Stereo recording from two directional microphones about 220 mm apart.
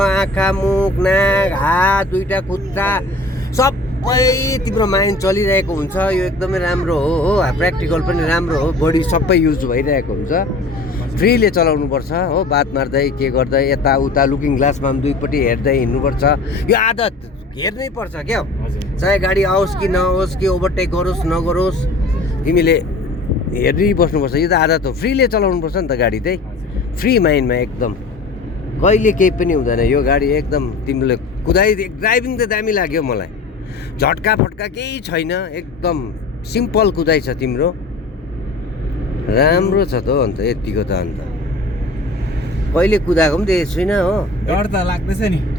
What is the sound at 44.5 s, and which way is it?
Speech, 50° left (ahead or behind).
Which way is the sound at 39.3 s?
45° left (ahead or behind).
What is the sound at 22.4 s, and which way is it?
Speech, 45° left (ahead or behind).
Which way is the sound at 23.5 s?
40° left (ahead or behind).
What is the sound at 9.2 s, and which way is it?
Speech, 50° left (ahead or behind).